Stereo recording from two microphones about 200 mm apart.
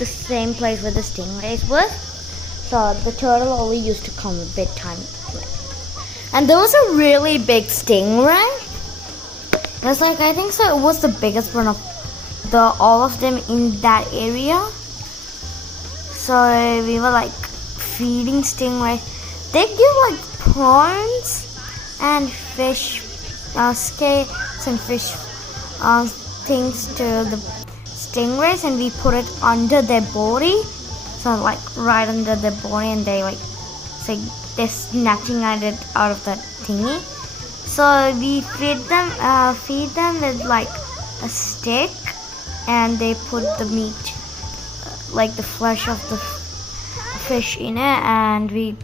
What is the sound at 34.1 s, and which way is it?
Speech, 5° left (ahead or behind).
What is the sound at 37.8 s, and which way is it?
Child singing, centre (ahead or behind).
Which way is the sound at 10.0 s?
25° left (ahead or behind).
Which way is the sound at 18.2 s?
5° left (ahead or behind).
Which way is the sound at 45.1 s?
5° left (ahead or behind).